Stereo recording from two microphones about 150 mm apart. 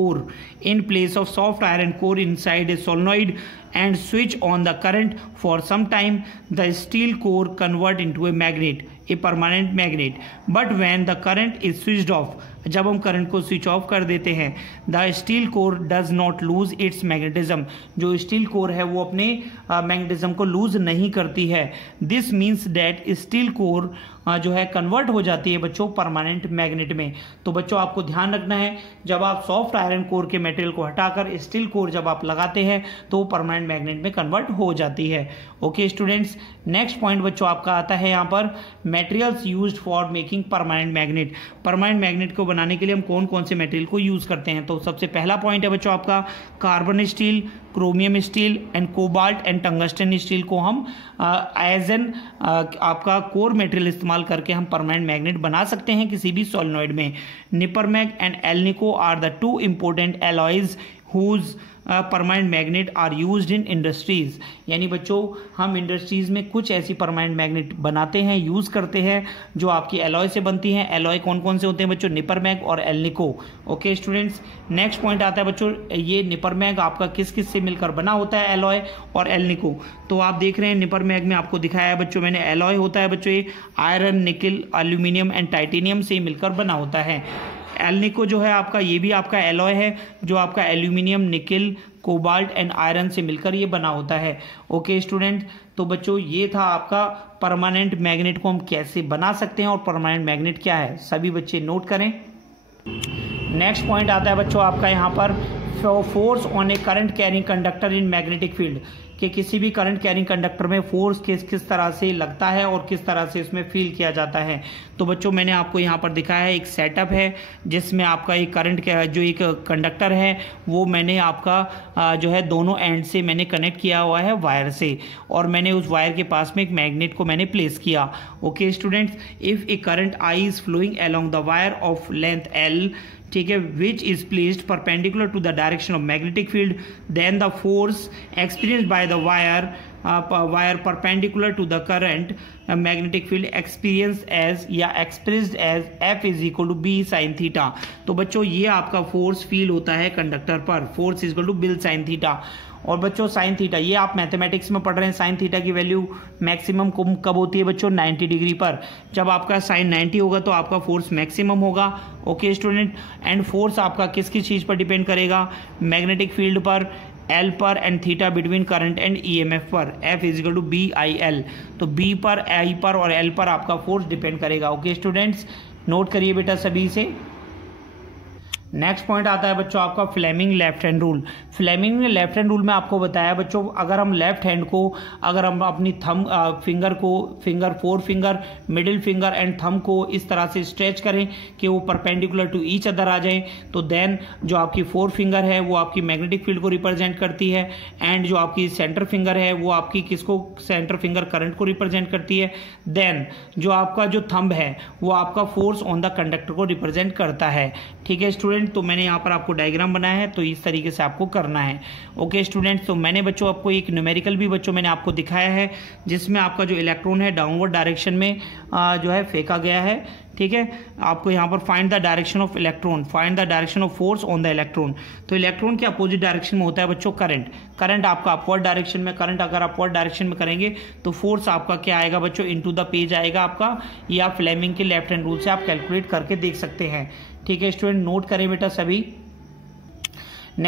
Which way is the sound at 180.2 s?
55° right (ahead or behind).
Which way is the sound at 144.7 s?
35° right (ahead or behind).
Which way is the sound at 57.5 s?
70° right (ahead or behind).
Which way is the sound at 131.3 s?
80° right.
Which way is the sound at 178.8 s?
25° right (ahead or behind).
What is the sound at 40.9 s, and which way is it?
A man's voice, 65° right (ahead or behind).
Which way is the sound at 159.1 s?
50° right (ahead or behind).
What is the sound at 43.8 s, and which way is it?
Speech, 60° right (ahead or behind).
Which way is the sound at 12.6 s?
75° right (ahead or behind).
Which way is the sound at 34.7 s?
45° right (ahead or behind).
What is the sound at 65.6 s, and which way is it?
Speech, 25° right (ahead or behind).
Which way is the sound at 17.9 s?
30° right (ahead or behind).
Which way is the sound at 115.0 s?
60° right (ahead or behind).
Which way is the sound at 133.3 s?
85° right.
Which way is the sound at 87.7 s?
65° right (ahead or behind).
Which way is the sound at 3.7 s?
70° right (ahead or behind).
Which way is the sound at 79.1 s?
55° right (ahead or behind).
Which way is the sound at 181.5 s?
35° right (ahead or behind).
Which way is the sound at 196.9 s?
40° right (ahead or behind).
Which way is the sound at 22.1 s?
60° right (ahead or behind).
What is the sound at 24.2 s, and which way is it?
Speech, 35° right (ahead or behind).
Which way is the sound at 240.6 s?
25° right (ahead or behind).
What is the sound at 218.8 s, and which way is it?
Speech, 20° right (ahead or behind).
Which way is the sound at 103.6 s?
30° right (ahead or behind).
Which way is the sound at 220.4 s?
60° right (ahead or behind).